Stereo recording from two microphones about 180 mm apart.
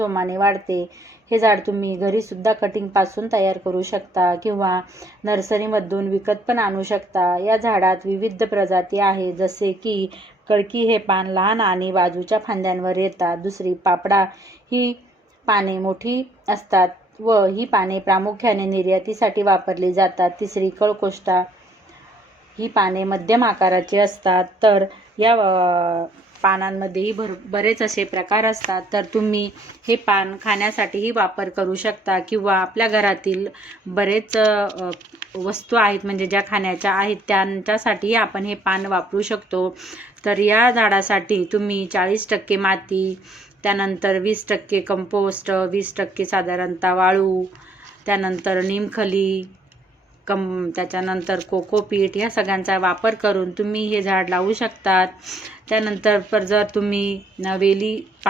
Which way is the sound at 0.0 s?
15° right (ahead or behind).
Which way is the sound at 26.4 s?
15° right (ahead or behind).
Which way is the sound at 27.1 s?
30° right (ahead or behind).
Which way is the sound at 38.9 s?
5° right (ahead or behind).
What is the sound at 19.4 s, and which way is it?
A woman's voice, 20° right (ahead or behind).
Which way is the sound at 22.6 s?
20° right (ahead or behind).